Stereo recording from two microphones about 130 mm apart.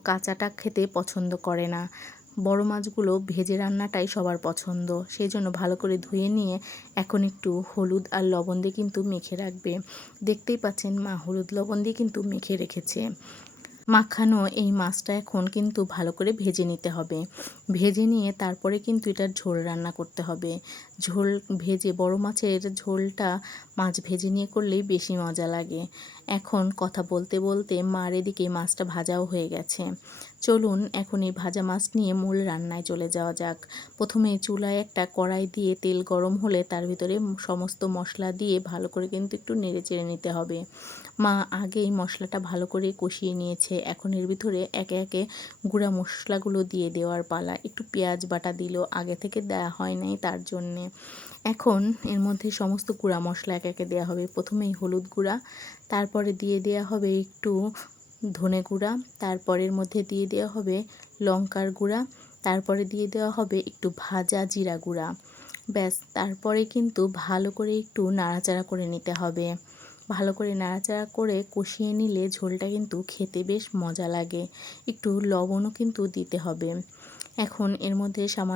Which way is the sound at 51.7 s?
10° left (ahead or behind).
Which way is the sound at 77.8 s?
25° left (ahead or behind).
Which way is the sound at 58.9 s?
30° left (ahead or behind).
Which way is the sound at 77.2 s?
30° left (ahead or behind).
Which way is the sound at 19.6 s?
25° left (ahead or behind).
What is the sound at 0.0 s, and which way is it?
Speech, 25° left (ahead or behind).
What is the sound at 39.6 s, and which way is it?
Speech, 35° left (ahead or behind).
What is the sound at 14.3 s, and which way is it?
A woman's voice, 15° left (ahead or behind).